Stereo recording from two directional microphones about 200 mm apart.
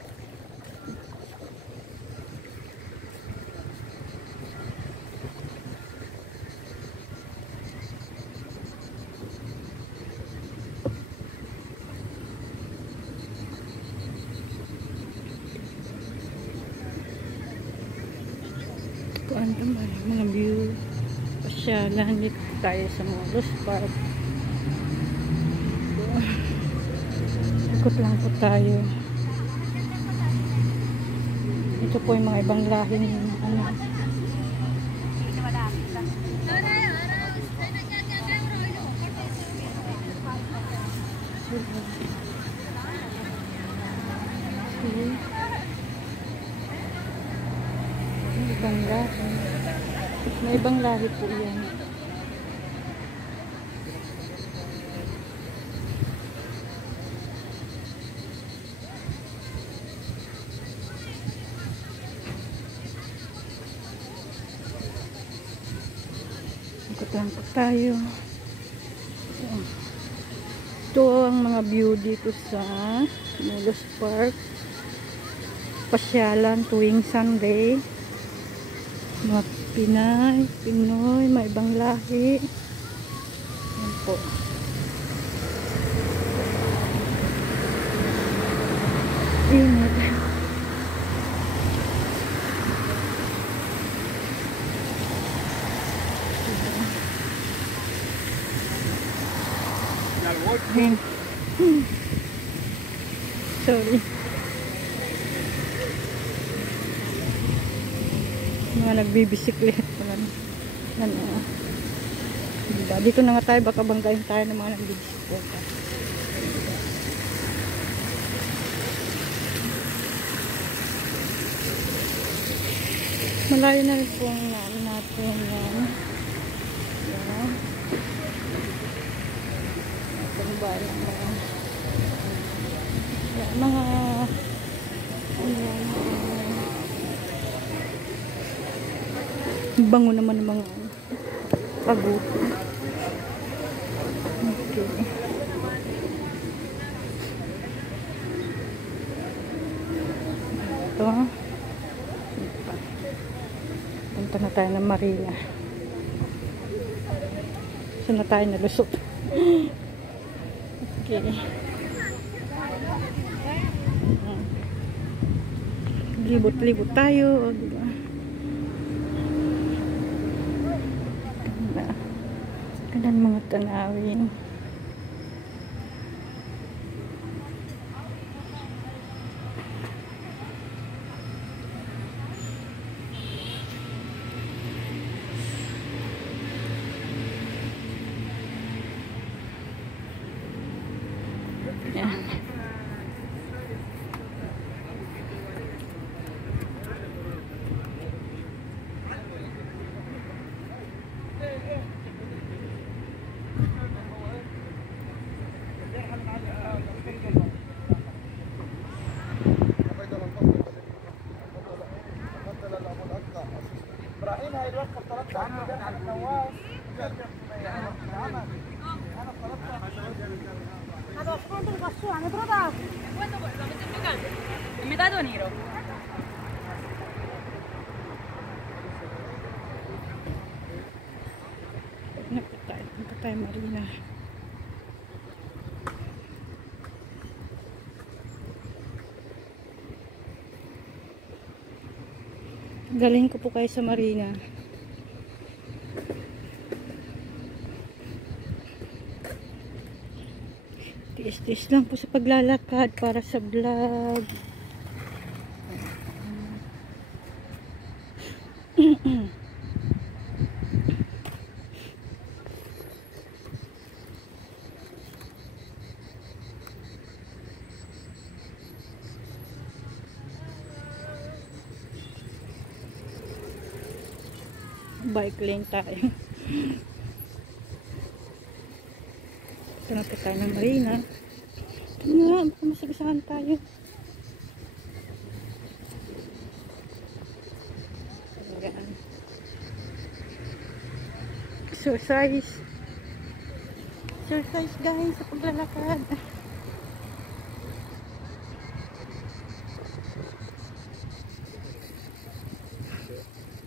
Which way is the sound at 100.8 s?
45° right (ahead or behind).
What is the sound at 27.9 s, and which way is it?
Speech, 15° right (ahead or behind).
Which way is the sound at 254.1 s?
35° right (ahead or behind).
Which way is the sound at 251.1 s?
35° right (ahead or behind).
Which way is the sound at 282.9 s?
35° right (ahead or behind).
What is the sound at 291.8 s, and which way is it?
Speech, 15° right (ahead or behind).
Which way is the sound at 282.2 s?
35° right (ahead or behind).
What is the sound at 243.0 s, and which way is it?
A woman's voice, 40° right (ahead or behind).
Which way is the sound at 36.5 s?
40° left (ahead or behind).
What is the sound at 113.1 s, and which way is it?
Speech, 25° right (ahead or behind).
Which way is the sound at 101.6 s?
20° right (ahead or behind).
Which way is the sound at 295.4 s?
5° left (ahead or behind).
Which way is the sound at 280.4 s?
45° right (ahead or behind).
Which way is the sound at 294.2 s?
15° left (ahead or behind).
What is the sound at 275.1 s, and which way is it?
Speech, 25° right (ahead or behind).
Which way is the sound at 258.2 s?
30° right (ahead or behind).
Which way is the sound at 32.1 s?
25° right (ahead or behind).